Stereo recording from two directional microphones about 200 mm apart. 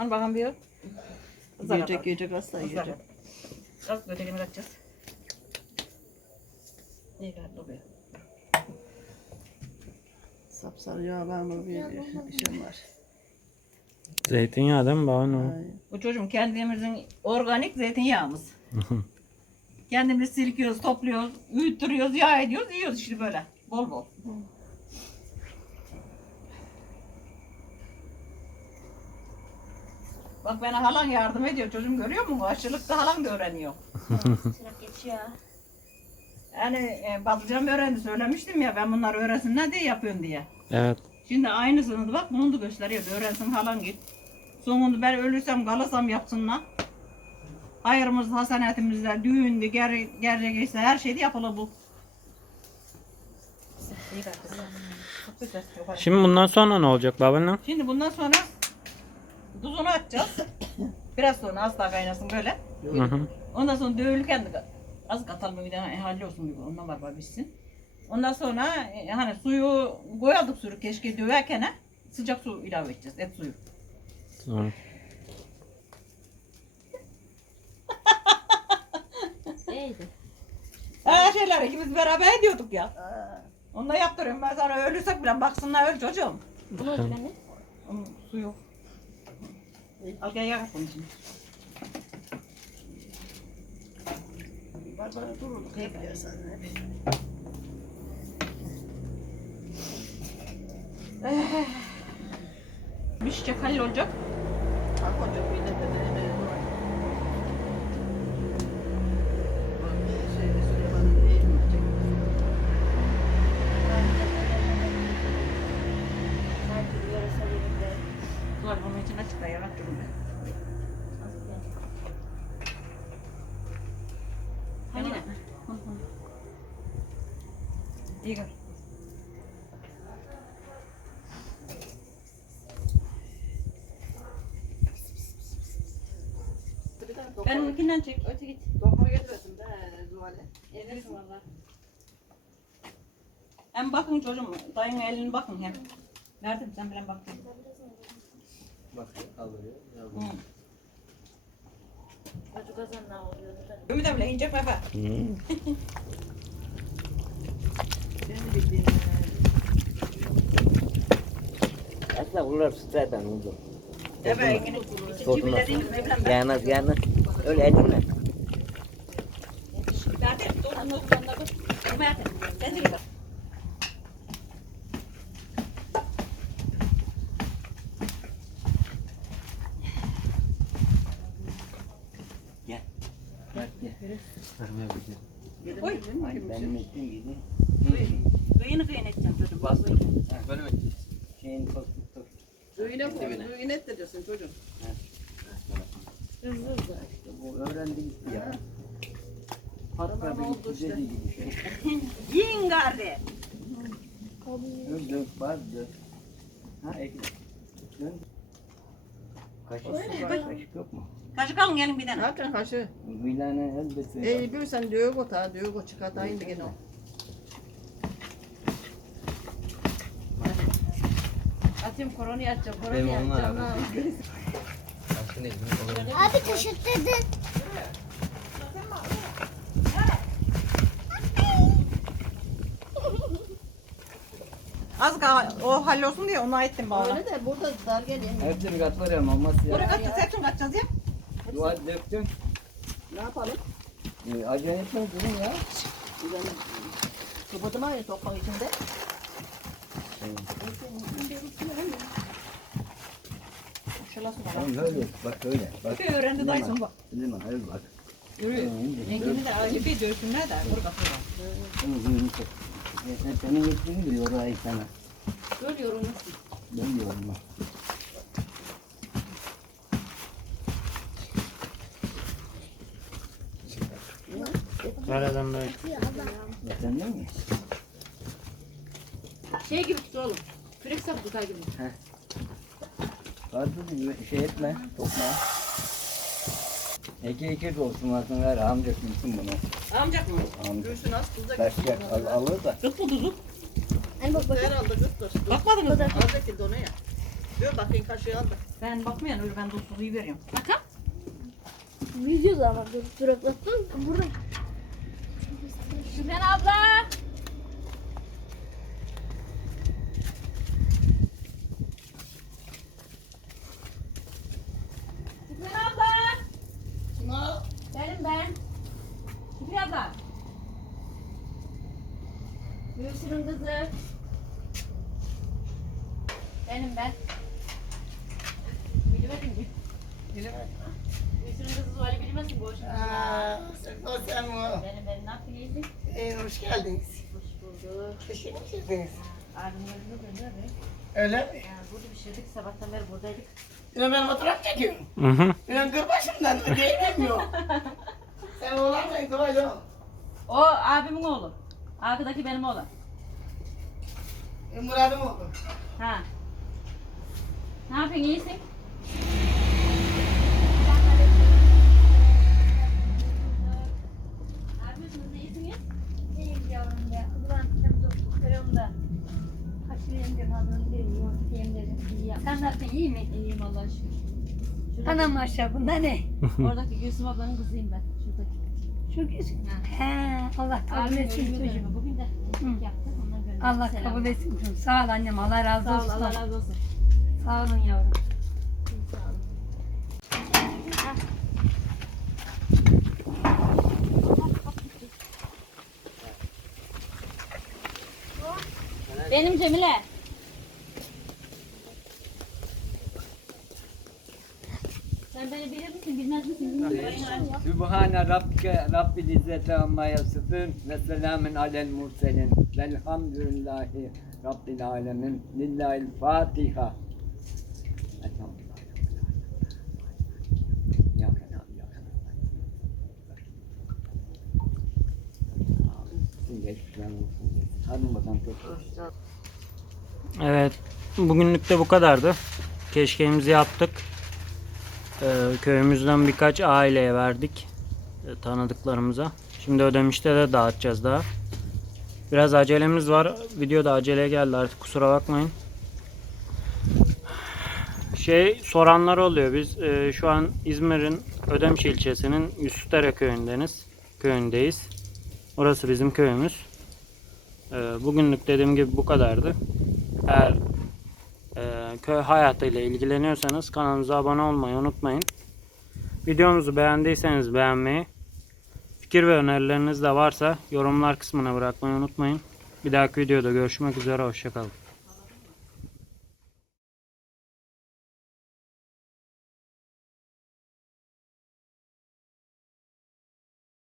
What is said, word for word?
Bakalım bir. Göcek göcek asla göcek. Az göcekini katacağız. İyi geldi o bir. Sapsarı yağlarla bir işim var. Zeytinyağı değil mi bana? Bu çocuğum kendimizin organik zeytinyağımız. Kendimiz silkiyoruz, topluyoruz, üyüttürüyoruz, yağ ediyoruz, yiyoruz işte böyle. Bol bol. Bak bana halan yardım ediyor çocuğum, görüyor musun? Aşçılıkta halan da öğreniyor. Sırak geçiyor. Yani e, patlıcan öğrendi, söylemiştim ya ben bunları öğrensinler diye yapıyorum diye. Evet. Şimdi aynısını bak bunu da gösteriyor. Öğrensin halan git. Sonunda ben ölürsem kalasam yapsınlar. Hayırımız, hasenetimizde, düğündü, ger gerçekleşse her şeyde yapılır bu. Şimdi bundan sonra ne olacak babaanne? Şimdi bundan sonra tuzunu atacağız. Biraz sonra az daha kaynasın böyle. Hı hı. Ondan sonra dövülürken de az katalım bir tane halli olsun gibi ondan var var bitsin. Ondan sonra hani suyu koyalım sürü keşke döverken sıcak su ilave edeceğiz, et suyu. Tamam. Neydi? Ha şeyler ikimiz beraber ediyorduk ya. Onu da yaptırıyorum ben sana, ölürsek bile baksınlar öl çocuğum. Bunu öldü bende. Onun suyu. Al gel yak bunu şimdi. Barbara dururduk hep ya sen hep. Pişecek, hallolacak. Hallolacak bir de de de. Var bunun için açık da yarak durumda. Hadi ne? İyi gör. Ben onunkinden çek, öte git. Doktora götüresin de Zuhal'e. Evet valla. Hem bakın çocuğum, dayının elini bakın hem. Verdim sen bilen baktın. Bak kaldırıyor. Çocuk azanla oluyor. Ümit abla inecek baba. Aslında bunlar zaten uzun. Evet, ikinci bilediğiniz ne bileyim ben. Gelmez gelmez. Öyle edinme. Zaten doğanın uzmanına koş. Durma yakın. Sen de gel. Gel. Bak gel. Vermeye Oy. Benim ettiğim gibi. Kıyını kıyın edeceğim çocuğum. Bastım. Böyle mi edeceğiz? Şeyini tut tut tut. Kıyına koy. Kıyını edeceksin çocuğum. Hızlı hızlı. İşte bu öğrendi gitti ya. Para da oldu işte. Yiyin gari. Dön dön var dön. Ha ekle. Dön. Kaşık, kaşık yok mu? Kaşık alın gelin bir tane. Zaten kaşık. Bir tane elbette. Eee bir sen dövük ota, dövük o çıkartayım da gene o. Atayım koronayı açacağım, koronayı açacağım. Abi kaşık dedin. Az o hallolsun diye onu ettim bana. Öyle de burada dar geliyor. Hepsini katlar ya olmaz ya. Oraya katacağız, hepsini katacağız ya. Dua döktüm. Ne yapalım? Ee, acele etmez değil mi ya? Kapadım aynı toprak içinde. Tamam öyle bak öyle. Bak. Öğrendi dayısın bak. Değil mi? Öyle bak. Rengini de epey dövsünler de kuru kapıda. Sen senin yettiğini biliyor o ay sana. Böyle yorulmasın. Ben yorulmam. Nereden böyle? Senden mi? Şey gibi tut oğlum. Kürek sapı tutar gibi. Heh. Artık şey etme, topla. Eke eke de olsun aslında ver, amcak bilsin bunu. Amcak mı? Amcak. Göğsün az, tuzda geçsin. Al, alır da. Kıt mı tuzu? En bak bakayım. Herhalde kıttır. Bakmadınız mı? Az ekildi ona ya. Dur bakayım kaşığı al da. Ben bakmayan öyle ben tuzuyu veriyorum. Bakın. Video da ama dur, duraklattın. Burada. Şükran abla. Şükran abla. Kim o? Benim ben. Şükran abla. Gülsün'ün kızı. Benim ben. Bilemedim ki. Bilemedim. Gülsün'ün kızı öyle bilmezsin boşuna. Aaa sen o sen o. Benim benim ne yapıyorsun? Ee, hoş geldiniz. Hoş bulduk. Teşekkür ederiz. Ağzımın önünde dönüyor be. Öyle mi? Yani burada pişirdik, sabahtan beri buradaydık. Yine ben fotoğraf çekiyorum. Hı hı. Ben kırbaşımdan değmemiyor. Sen oğlan mıydı öyle o? O abimin oğlu. Arkadaki benim oğlan. E, Murat'ım oğlu. Ha. Ne yapıyorsun, iyisin? Sen zaten iyi mi? İyiyim Allah'a şükür. Anam maşallah bunda ne? Oradaki Gülsüm ablanın kızıyım ben. Şuradaki. Şu Gülsüm? He, Allah kabul etsin çocuğum. Bugün de yaptık. Allah selam. Kabul etsin çocuğum. Sağ ol annem, Allah razı olsun. Sağ ol, Allah razı olsun. Sağ olun yavrum. Sağ olun. Benim Cemile. Sen beni bilir misin, bilmez misin? Sübhane Rabbike Rabbil İzzeti amma yasifun ve selamun alel murselin velhamdülillahi Rabbil alemin. Lillahil Fatiha. Elhamdülillah. Ya kanal, ya kanal. Sizin geçmişler olsun. Hadi bakalım. Evet, bugünlük de bu kadardı. Keşkeğimizi yaptık. Ee, köyümüzden birkaç aileye verdik. E, tanıdıklarımıza. Şimdi Ödemiş'te de dağıtacağız daha. Biraz acelemiz var. Video da aceleye geldi artık, kusura bakmayın. Şey soranlar oluyor. Biz e, şu an İzmir'in Ödemiş ilçesinin Yusufdere köyündeniz. Köyündeyiz. Orası bizim köyümüz. E, bugünlük dediğim gibi bu kadardı. Eğer e, köy hayatıyla ilgileniyorsanız kanalımıza abone olmayı unutmayın. Videomuzu beğendiyseniz beğenmeyi, fikir ve önerileriniz de varsa yorumlar kısmına bırakmayı unutmayın. Bir dahaki videoda görüşmek üzere. Hoşça kalın.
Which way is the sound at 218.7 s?
5° left (ahead or behind).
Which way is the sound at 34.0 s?
5° left (ahead or behind).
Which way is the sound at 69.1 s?
Centre (ahead or behind).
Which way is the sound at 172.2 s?
5° left (ahead or behind).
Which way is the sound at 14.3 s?
10° left (ahead or behind).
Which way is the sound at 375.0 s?
5° left (ahead or behind).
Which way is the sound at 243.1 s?
10° right (ahead or behind).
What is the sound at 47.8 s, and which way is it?
A man's voice, 5° left (ahead or behind).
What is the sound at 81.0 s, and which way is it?
A woman's voice, 30° right (ahead or behind).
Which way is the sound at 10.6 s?
55° right (ahead or behind).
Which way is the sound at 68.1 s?
5° left (ahead or behind).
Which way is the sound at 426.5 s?
Centre (ahead or behind).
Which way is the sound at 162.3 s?
Centre (ahead or behind).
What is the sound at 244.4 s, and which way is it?
Speech, 25° right (ahead or behind).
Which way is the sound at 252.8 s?
5° right (ahead or behind).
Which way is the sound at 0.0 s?
10° left (ahead or behind).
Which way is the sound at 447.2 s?
Centre (ahead or behind).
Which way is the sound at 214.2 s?
45° right (ahead or behind).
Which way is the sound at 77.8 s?
30° right (ahead or behind).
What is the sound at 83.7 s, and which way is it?
A man's voice, 20° right (ahead or behind).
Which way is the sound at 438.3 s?
Centre (ahead or behind).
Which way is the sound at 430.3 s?
Centre (ahead or behind).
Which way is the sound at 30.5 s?
25° left (ahead or behind).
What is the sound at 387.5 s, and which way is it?
Speech, 25° left (ahead or behind).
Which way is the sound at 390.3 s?
5° right (ahead or behind).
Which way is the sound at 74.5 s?
5° right (ahead or behind).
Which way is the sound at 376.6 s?
15° left (ahead or behind).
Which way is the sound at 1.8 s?
35° right (ahead or behind).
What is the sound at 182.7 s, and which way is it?
Vehicle, 5° left (ahead or behind).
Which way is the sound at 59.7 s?
5° left (ahead or behind).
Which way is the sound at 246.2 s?
20° right (ahead or behind).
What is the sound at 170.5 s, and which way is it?
Rowboat, centre (ahead or behind).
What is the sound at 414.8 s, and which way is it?
Speech, 5° right (ahead or behind).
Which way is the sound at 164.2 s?
50° left (ahead or behind).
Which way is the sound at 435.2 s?
5° right (ahead or behind).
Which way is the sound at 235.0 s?
10° right (ahead or behind).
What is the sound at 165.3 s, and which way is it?
Speech, 5° left (ahead or behind).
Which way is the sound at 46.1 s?
5° left (ahead or behind).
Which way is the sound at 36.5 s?
15° left (ahead or behind).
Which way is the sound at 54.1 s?
5° left (ahead or behind).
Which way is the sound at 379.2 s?
5° left (ahead or behind).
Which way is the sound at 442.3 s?
5° left (ahead or behind).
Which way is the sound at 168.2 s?
Centre (ahead or behind).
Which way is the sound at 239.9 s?
55° right (ahead or behind).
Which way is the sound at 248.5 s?
15° right (ahead or behind).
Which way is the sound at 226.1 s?
35° left (ahead or behind).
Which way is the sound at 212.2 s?
45° right (ahead or behind).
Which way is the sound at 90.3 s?
5° right (ahead or behind).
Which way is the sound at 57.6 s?
5° left (ahead or behind).